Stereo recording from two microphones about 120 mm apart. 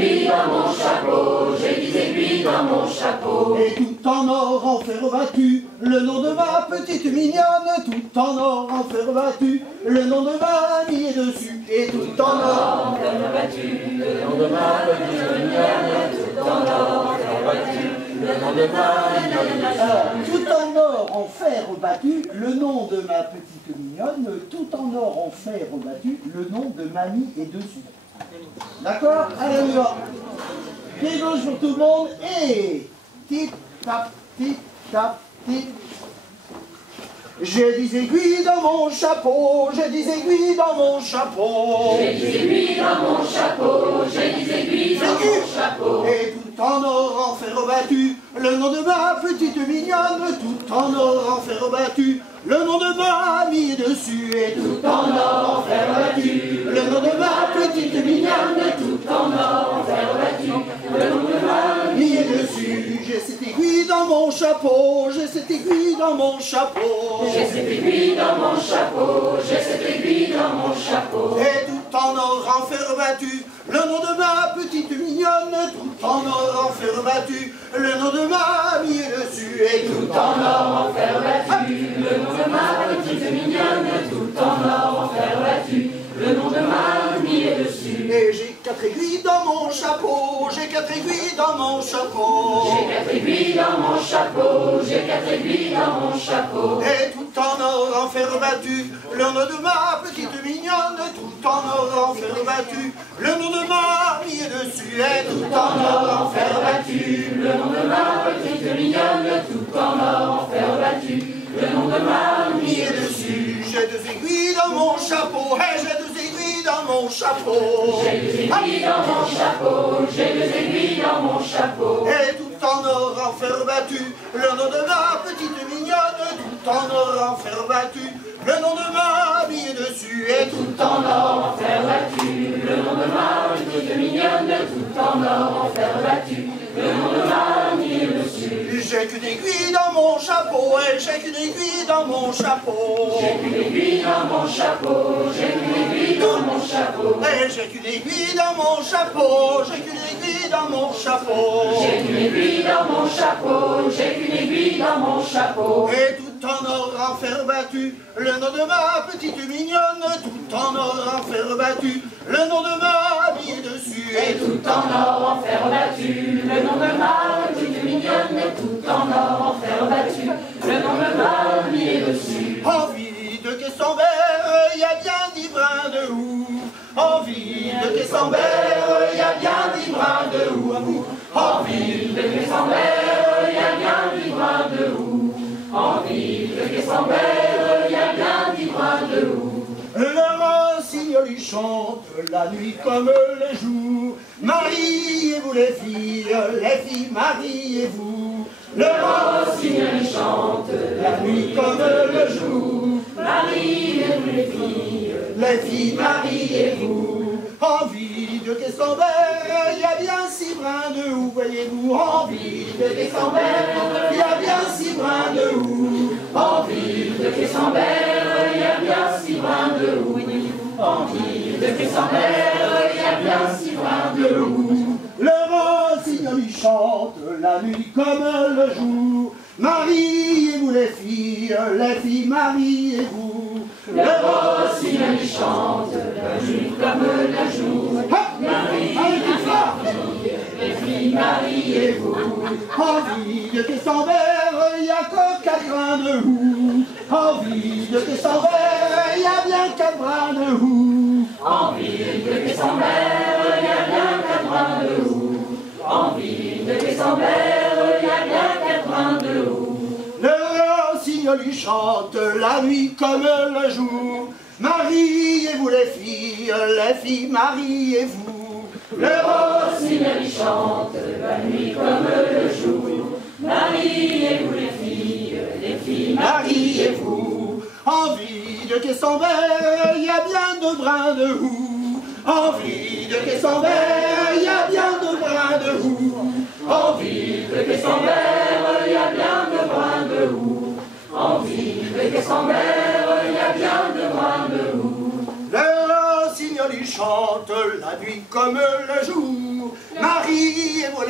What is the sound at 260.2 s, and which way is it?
A man's voice, 10° right (ahead or behind).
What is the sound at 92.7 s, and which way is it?
Choir, 10° right (ahead or behind).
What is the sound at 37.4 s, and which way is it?
Speech, 10° right (ahead or behind).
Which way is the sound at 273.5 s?
10° right (ahead or behind).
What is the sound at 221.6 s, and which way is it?
Choir, 10° right (ahead or behind).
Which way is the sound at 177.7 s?
10° right (ahead or behind).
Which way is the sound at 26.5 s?
20° right (ahead or behind).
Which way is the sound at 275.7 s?
10° right (ahead or behind).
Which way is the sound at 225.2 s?
10° right (ahead or behind).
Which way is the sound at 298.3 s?
5° right (ahead or behind).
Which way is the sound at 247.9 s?
10° right (ahead or behind).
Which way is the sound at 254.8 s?
10° right (ahead or behind).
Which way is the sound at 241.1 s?
10° right (ahead or behind).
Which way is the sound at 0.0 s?
10° right (ahead or behind).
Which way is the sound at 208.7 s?
5° right (ahead or behind).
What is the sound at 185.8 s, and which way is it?
Choir, 15° right (ahead or behind).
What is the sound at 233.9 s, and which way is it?
Speech, 10° right (ahead or behind).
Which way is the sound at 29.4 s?
5° right (ahead or behind).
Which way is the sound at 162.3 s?
5° right (ahead or behind).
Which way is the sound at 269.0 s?
10° right (ahead or behind).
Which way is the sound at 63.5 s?
10° right (ahead or behind).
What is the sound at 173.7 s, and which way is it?
Music, 5° right (ahead or behind).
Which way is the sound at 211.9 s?
10° right (ahead or behind).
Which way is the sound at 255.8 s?
15° right (ahead or behind).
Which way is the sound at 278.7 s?
5° right (ahead or behind).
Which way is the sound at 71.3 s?
5° right (ahead or behind).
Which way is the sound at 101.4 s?
10° right (ahead or behind).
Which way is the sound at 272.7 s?
20° right (ahead or behind).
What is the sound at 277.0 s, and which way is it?
A capella, 25° right (ahead or behind).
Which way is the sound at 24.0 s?
25° right (ahead or behind).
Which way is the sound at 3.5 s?
10° right (ahead or behind).